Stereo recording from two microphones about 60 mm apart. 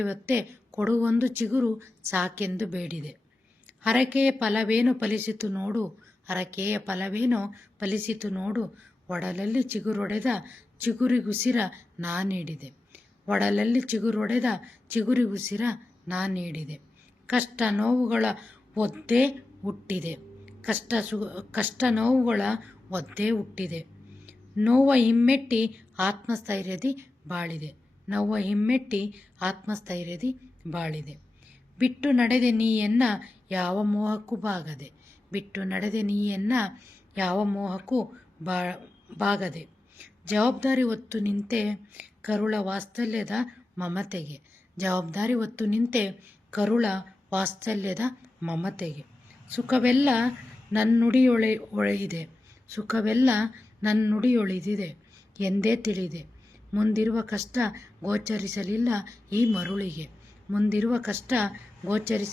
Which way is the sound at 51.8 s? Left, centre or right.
Right.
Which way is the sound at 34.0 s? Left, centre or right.
Right.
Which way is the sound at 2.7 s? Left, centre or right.
Right.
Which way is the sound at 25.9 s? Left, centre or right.
Right.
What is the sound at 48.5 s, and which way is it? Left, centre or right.
A woman's voice, right.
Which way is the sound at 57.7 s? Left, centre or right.
Right.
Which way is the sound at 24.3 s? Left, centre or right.
Right.